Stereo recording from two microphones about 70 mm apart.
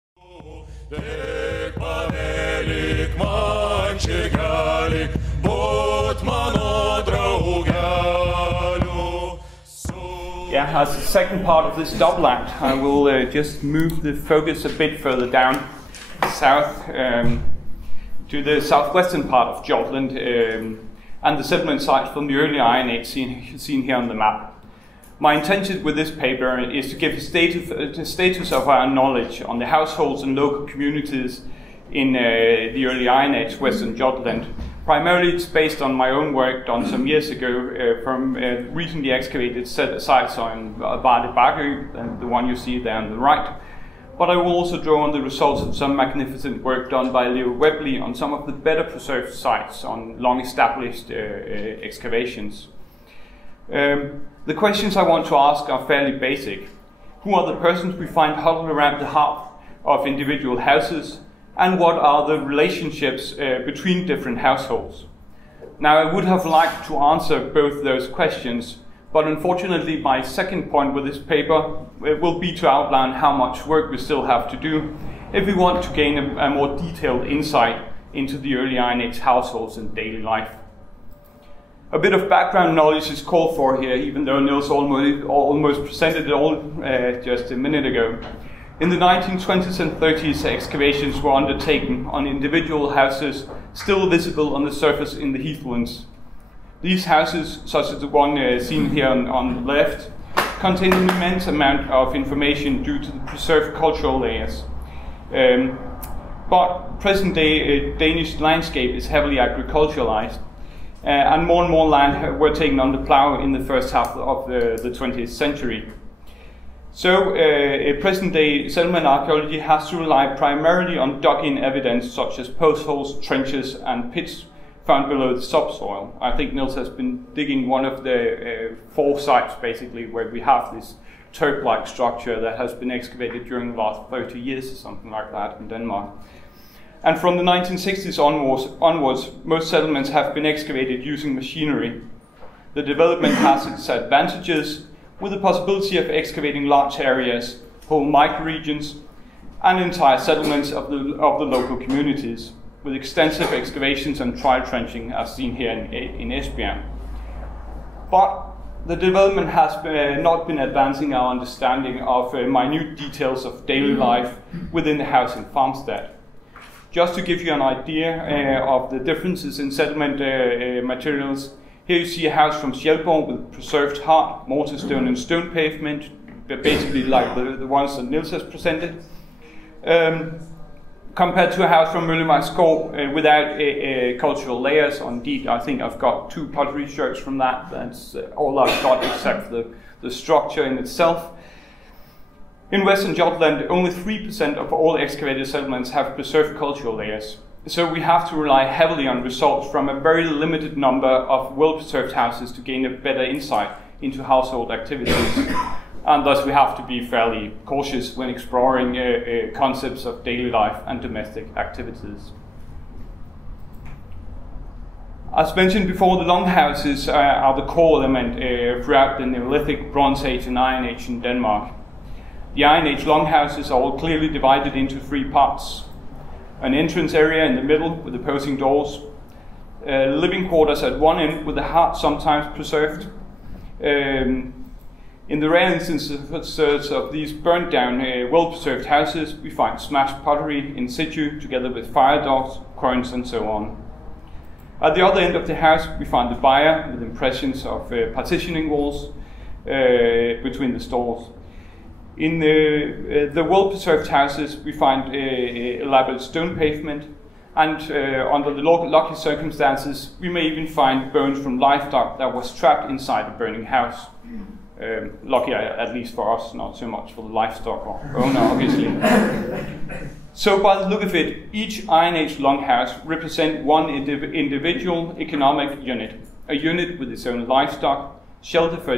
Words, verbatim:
Tik pavēlik man čigālik, būt mano draugaļu. Yeah, as the second part of this double act, I will uh, just move the focus a bit further down south um, to the southwestern part of Jutland um, and the settlement sites from the early Iron Age seen, seen here on the map. My intention with this paper is to give a status, a status of our knowledge on the households and local communities in uh, the early Iron Age Western Jutland. Primarily it's based on my own work done some years ago uh, from uh, recently excavated sites on Varte Bakkø, and the one you see there on the right. But I will also draw on the results of some magnificent work done by Leo Webley on some of the better preserved sites on long-established uh, uh, excavations. Um, the questions I want to ask are fairly basic. Who are the persons we find huddled around the hearth of individual houses, and what are the relationships uh, between different households? Now, I would have liked to answer both those questions, but unfortunately my second point with this paper will be to outline how much work we still have to do if we want to gain a, a more detailed insight into the early Iron Age households and daily life. A bit of background knowledge is called for here, even though Niels almost, almost presented it all uh, just a minute ago. In the nineteen twenties and thirties, excavations were undertaken on individual houses still visible on the surface in the heathlands. These houses, such as the one uh, seen here on, on the left, contain an immense amount of information due to the preserved cultural layers. Um, but present-day uh, Danish landscape is heavily agriculturalized. Uh, and more and more land were taken under plough in the first half of the, the twentieth century. So uh, present-day settlement archaeology has to rely primarily on dug-in evidence such as post holes, trenches and pits found below the subsoil. I think Niels has been digging one of the uh, four sites basically where we have this turf-like structure that has been excavated during the last thirty years or something like that in Denmark. And from the nineteen sixties onwards, onwards, most settlements have been excavated using machinery. The development has its advantages, with the possibility of excavating large areas, whole microregions, and entire settlements of the, of the local communities, with extensive excavations and trial trenching as seen here in, in Esbjerg. But the development has been, not been advancing our understanding of uh, minute details of daily life within the house and farmstead. Just to give you an idea uh, of the differences in settlement uh, uh, materials, here you see a house from Sjælborg with preserved heart, mortar stone and stone pavement, basically like the, the ones that Niels has presented, um, compared to a house from Møllemarskov uh, without uh, uh, cultural layers. Indeed, I think I've got two pottery shards from that. That's uh, all I've got except for the, the structure in itself. In Western Jutland, only three percent of all excavated settlements have preserved cultural layers. So we have to rely heavily on results from a very limited number of well-preserved houses to gain a better insight into household activities. And thus we have to be fairly cautious when exploring uh, uh, concepts of daily life and domestic activities. As mentioned before, the longhouses uh, are the core element uh, throughout the Neolithic, Bronze Age and Iron Age in Denmark. The Iron Age longhouses are all clearly divided into three parts. An entrance area in the middle with opposing doors, uh, living quarters at one end with the heart sometimes preserved. Um, in the rare instances of these burnt down, uh, well-preserved houses, we find smashed pottery in situ together with fire dogs, querns and so on. At the other end of the house, we find the byre with impressions of uh, partitioning walls uh, between the stalls. In the, uh, the well-preserved houses, we find uh, elaborate stone pavement, and uh, under the lucky circumstances, we may even find bones from livestock that was trapped inside a burning house. Um, lucky, at least for us, not so much for the livestock owner, obviously. So, by the look of it, each Iron Age longhouse represents one indiv individual economic unit, a unit with its own livestock, shelter for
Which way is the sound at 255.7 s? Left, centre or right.
Centre.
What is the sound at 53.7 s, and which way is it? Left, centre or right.
A man's voice, centre.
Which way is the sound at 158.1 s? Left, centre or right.
Centre.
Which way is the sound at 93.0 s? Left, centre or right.
Centre.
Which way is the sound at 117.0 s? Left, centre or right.
Centre.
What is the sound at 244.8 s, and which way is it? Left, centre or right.
A man's voice, centre.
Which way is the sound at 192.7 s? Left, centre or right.
Centre.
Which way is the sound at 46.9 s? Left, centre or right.
Centre.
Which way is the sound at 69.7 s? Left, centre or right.
Centre.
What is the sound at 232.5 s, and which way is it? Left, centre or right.
A man's voice, centre.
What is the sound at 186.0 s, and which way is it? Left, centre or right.
Speech, centre.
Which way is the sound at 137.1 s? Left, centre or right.
Centre.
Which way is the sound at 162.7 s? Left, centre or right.
Centre.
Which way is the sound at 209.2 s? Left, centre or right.
Centre.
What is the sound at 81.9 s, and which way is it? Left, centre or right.
Speech, centre.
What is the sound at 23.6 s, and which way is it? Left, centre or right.
A man's voice, centre.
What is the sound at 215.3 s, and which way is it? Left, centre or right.
Speech, centre.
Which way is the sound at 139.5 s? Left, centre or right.
Centre.